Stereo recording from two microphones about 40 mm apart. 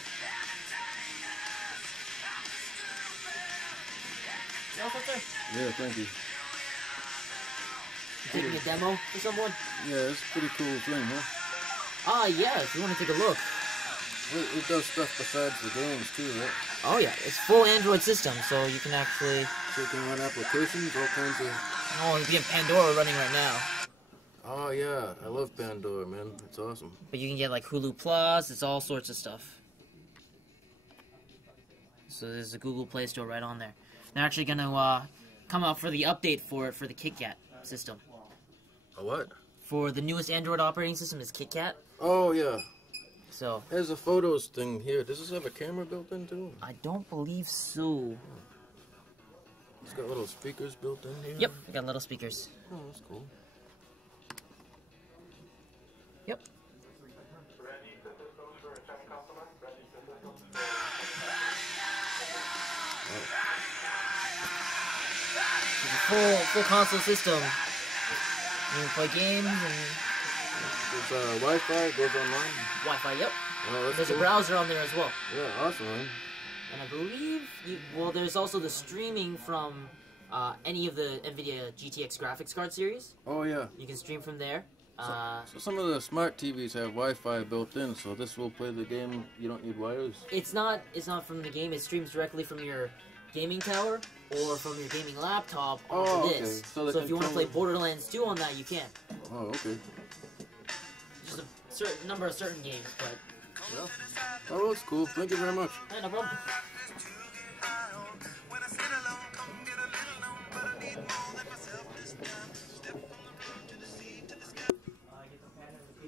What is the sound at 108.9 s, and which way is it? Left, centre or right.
Music, centre.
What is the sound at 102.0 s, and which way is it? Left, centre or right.
Speech, left.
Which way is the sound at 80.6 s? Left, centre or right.
Right.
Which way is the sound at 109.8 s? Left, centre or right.
Right.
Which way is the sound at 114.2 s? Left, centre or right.
Centre.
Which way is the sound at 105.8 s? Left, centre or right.
Centre.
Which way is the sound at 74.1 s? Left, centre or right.
Centre.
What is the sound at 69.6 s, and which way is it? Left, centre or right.
Music, centre.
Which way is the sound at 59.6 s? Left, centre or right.
Left.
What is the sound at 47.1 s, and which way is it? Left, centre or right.
Speech, right.